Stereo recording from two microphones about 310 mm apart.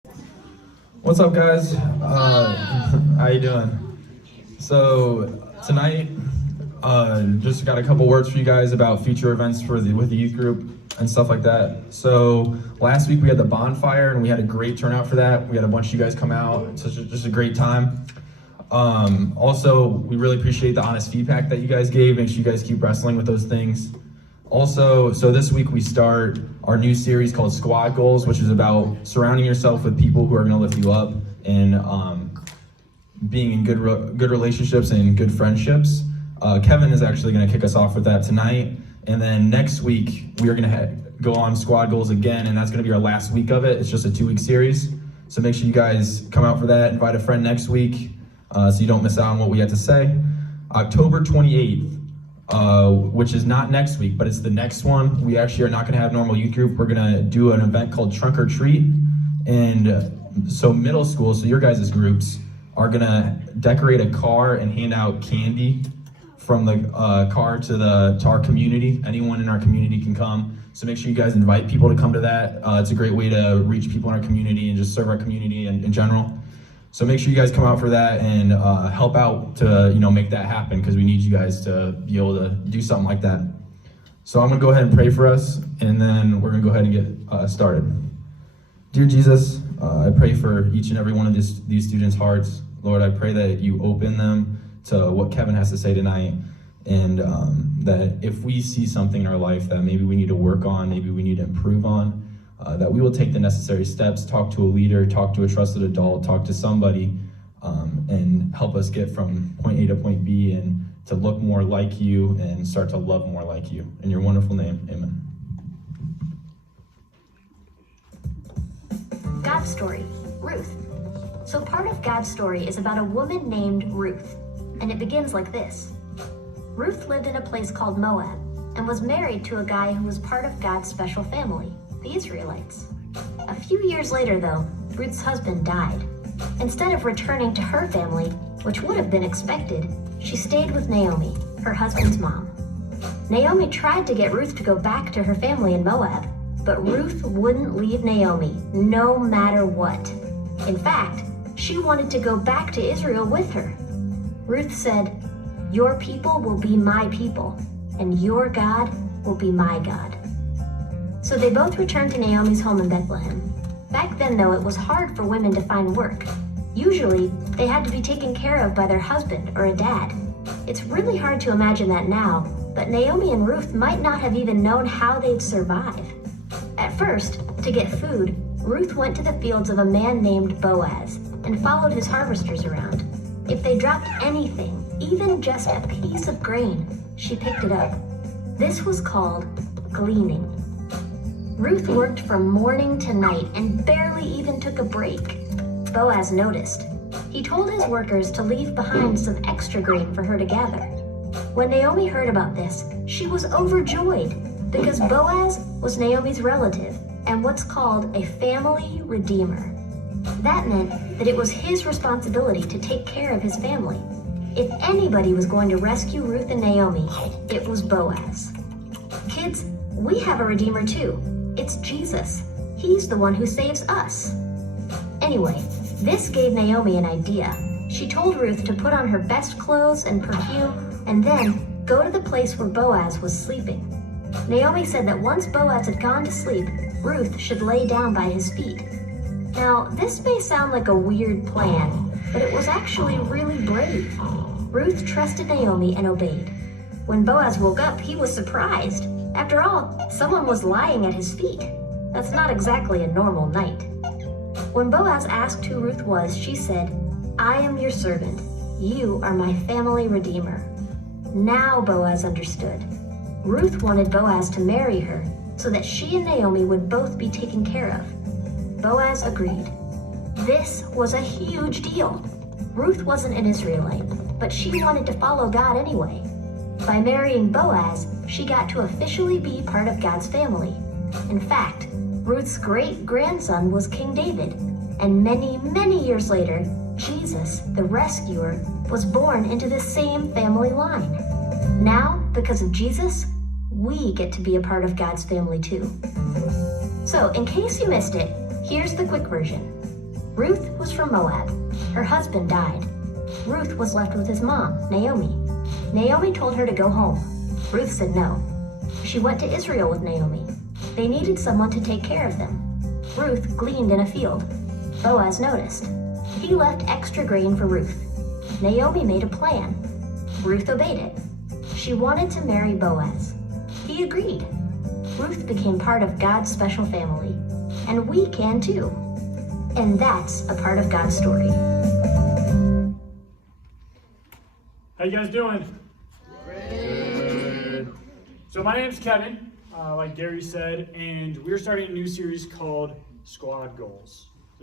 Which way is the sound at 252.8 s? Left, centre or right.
Left.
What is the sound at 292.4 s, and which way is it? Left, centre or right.
A woman's voice, left.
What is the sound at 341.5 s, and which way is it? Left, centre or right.
Speech, centre.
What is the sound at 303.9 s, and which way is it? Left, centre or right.
A woman's voice, left.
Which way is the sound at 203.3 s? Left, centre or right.
Left.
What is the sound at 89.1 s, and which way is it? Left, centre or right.
A man's voice, left.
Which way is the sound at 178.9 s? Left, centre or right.
Left.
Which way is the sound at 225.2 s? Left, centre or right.
Left.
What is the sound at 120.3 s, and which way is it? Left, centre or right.
Speech, left.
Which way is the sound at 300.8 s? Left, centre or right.
Left.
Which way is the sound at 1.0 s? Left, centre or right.
Left.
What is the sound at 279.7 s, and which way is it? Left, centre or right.
A woman's voice, left.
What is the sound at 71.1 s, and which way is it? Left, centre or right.
A man's voice, left.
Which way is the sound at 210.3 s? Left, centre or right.
Left.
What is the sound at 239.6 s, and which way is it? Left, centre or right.
A woman's voice, left.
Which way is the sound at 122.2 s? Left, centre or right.
Left.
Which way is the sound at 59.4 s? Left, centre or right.
Left.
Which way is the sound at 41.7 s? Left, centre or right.
Left.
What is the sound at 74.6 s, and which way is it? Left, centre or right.
A man's voice, left.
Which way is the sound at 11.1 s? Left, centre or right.
Left.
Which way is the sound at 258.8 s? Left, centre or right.
Left.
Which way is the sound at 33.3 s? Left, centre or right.
Left.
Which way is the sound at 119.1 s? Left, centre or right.
Left.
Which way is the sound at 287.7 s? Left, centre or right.
Left.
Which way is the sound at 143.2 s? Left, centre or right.
Left.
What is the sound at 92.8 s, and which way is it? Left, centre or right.
Speech, left.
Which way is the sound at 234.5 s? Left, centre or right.
Left.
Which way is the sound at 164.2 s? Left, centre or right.
Left.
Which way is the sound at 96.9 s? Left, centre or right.
Left.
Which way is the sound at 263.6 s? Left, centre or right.
Left.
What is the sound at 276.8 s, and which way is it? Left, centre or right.
A woman's voice, left.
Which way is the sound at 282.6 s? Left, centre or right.
Left.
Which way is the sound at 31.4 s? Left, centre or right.
Left.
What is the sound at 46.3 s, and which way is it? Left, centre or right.
Speech, left.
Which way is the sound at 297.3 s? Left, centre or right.
Left.